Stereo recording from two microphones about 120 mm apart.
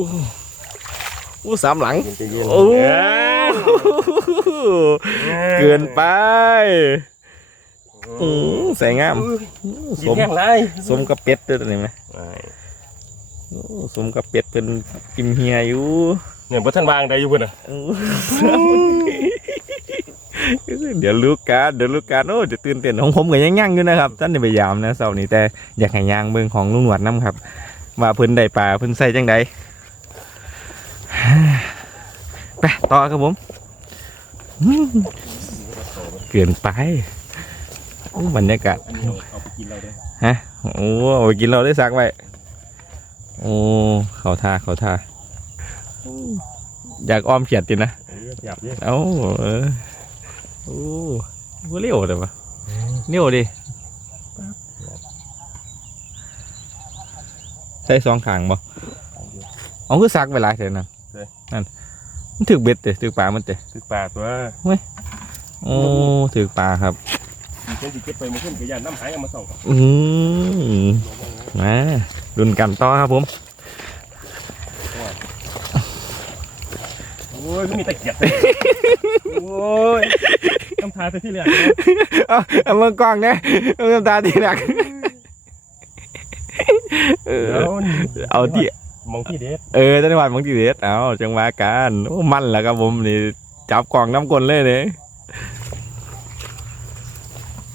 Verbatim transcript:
อู้สามหลังโอ้เกินไปใส่งามสมสมกับเป็ดด้วยนี่ไหมสมกับเป็ดเป็นกิมเฮียอยู่เนี่ยพระท่านวางได้อยู่เพื่อนอ่ะเดี๋ยวลูกการเดี๋ยวลูกการโอ้จะตื่นเต้นของผมก็ยังย่างอยู่นะครับท่านในพยายามนะเสาร์นี้แต่อยากให้ย่างเบื้องของลุงหนวดน้ำครับว่าเพิ่นได้ปลาเพิ่นใส่จังใดไปต่อครับผมเกินไปบรรยากาศฮะโอ้เอาไปกินเราได้ซักไว้โอ้เขาท่าเขาท่าอยากอ้อมเขียดจินะเอ้าเออโอ้ว่าเลี้ยวเลยปะเลี้ยวดิใส่ซองขางบ่เอาคือซักเวลาเสร็จนั่นนั่นมันถือเบ็ดเตะถือปลามันเตะถือปลาตัวเฮ้ยโอ้ถือปลาครับเก็บไปมาขึ้นกระยานน้ำหายมาส่งอืมมาดุนกันต่อครับผมโอ้ยไม่มีตะเกียบโอ้ยน้ำตาที่เหลือเอาเอามือกล้องเนี่ยน้ำตาที่เหลือเอาที่มองที่เด็ดเออจังหวัดมองที่เด็ดเอาจังหวะการโอ้มันแหละครับผมนี่จับกล่องน้ำกลนเลยเนี่ย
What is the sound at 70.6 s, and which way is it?
Speech, 50° right (ahead or behind).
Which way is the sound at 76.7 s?
35° left (ahead or behind).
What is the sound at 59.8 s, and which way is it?
Speech, 35° right (ahead or behind).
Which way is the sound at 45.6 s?
5° right (ahead or behind).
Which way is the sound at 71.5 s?
40° right (ahead or behind).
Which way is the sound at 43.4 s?
40° right (ahead or behind).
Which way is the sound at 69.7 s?
40° right (ahead or behind).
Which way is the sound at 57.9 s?
60° right (ahead or behind).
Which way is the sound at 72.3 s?
30° right (ahead or behind).